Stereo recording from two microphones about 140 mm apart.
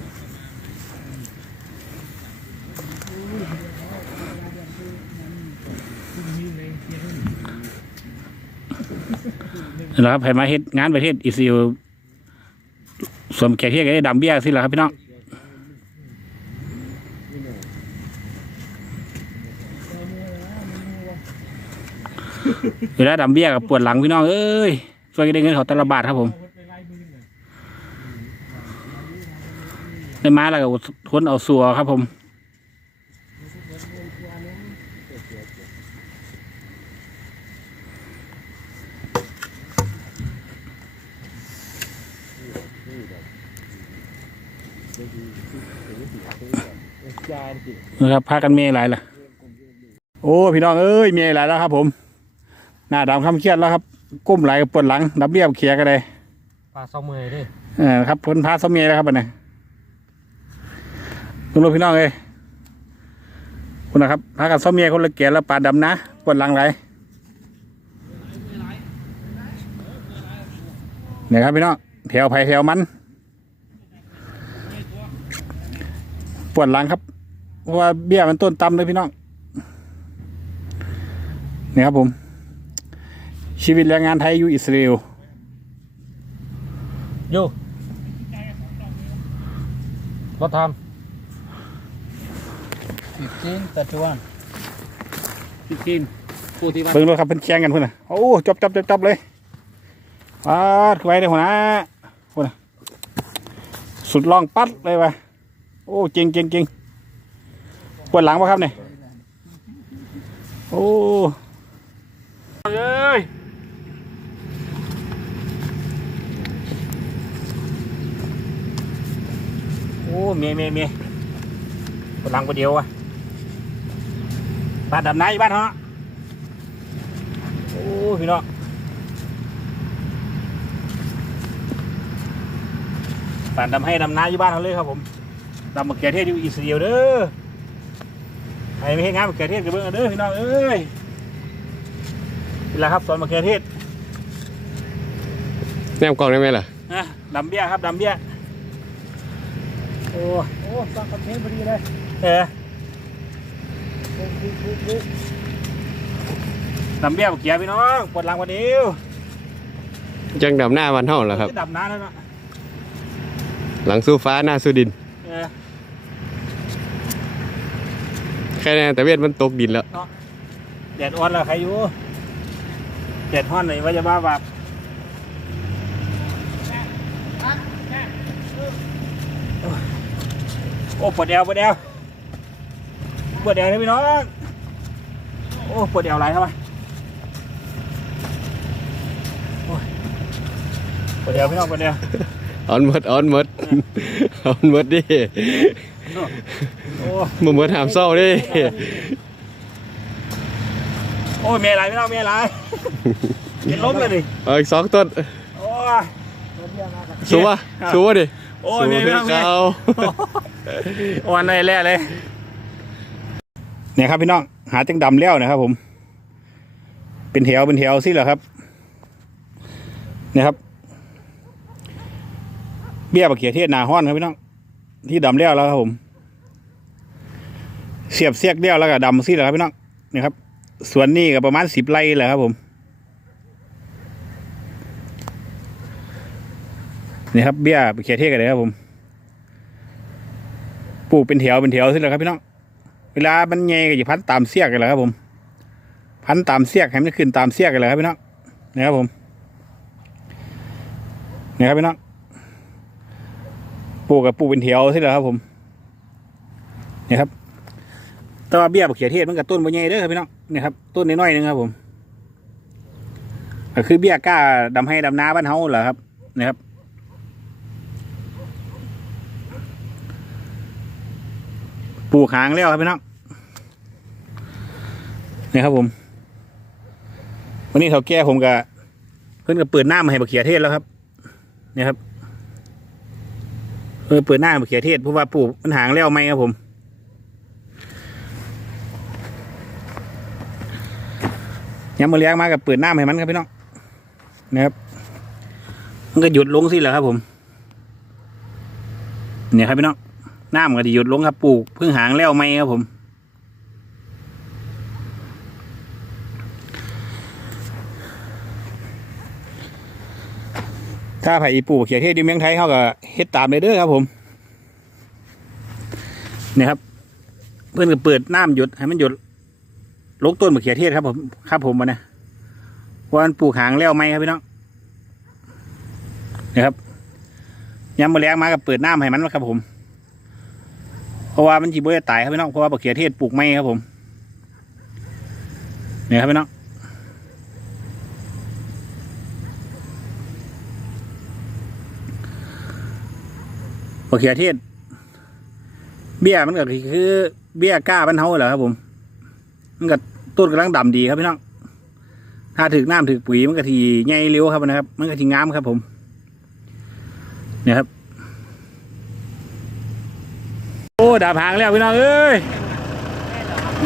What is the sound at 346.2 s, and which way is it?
Speech, 15° right (ahead or behind).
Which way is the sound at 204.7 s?
Centre (ahead or behind).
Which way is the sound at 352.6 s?
15° right (ahead or behind).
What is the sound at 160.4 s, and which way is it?
Speech, centre (ahead or behind).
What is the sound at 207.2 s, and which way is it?
Speech, centre (ahead or behind).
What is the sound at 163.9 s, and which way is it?
Speech, 5° right (ahead or behind).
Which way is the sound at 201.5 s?
Centre (ahead or behind).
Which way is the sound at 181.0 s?
5° left (ahead or behind).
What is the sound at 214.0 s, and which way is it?
Speech, 10° right (ahead or behind).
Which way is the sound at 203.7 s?
5° left (ahead or behind).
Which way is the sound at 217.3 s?
15° right (ahead or behind).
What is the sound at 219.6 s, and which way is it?
Vehicle, 15° right (ahead or behind).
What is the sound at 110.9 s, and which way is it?
Speech, 10° right (ahead or behind).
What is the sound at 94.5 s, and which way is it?
Walk, centre (ahead or behind).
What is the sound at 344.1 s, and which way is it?
Speech, 20° right (ahead or behind).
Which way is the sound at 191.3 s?
Centre (ahead or behind).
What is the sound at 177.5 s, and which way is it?
Speech, 40° left (ahead or behind).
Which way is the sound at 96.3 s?
5° right (ahead or behind).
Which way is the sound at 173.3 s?
10° left (ahead or behind).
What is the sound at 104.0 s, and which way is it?
Speech, 15° right (ahead or behind).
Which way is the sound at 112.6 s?
5° right (ahead or behind).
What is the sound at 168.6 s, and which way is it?
Speech, centre (ahead or behind).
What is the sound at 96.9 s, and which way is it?
Speech, 15° right (ahead or behind).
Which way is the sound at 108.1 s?
10° right (ahead or behind).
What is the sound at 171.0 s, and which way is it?
Speech, 5° left (ahead or behind).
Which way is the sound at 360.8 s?
Centre (ahead or behind).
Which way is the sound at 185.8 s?
15° left (ahead or behind).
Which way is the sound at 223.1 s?
10° right (ahead or behind).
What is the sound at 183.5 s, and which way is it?
Speech, 20° left (ahead or behind).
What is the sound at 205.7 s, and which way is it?
Vehicle, 10° left (ahead or behind).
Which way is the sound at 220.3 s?
15° right (ahead or behind).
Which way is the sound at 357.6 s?
10° right (ahead or behind).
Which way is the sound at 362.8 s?
Centre (ahead or behind).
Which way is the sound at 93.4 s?
50° left (ahead or behind).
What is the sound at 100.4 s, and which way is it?
Speech, 10° right (ahead or behind).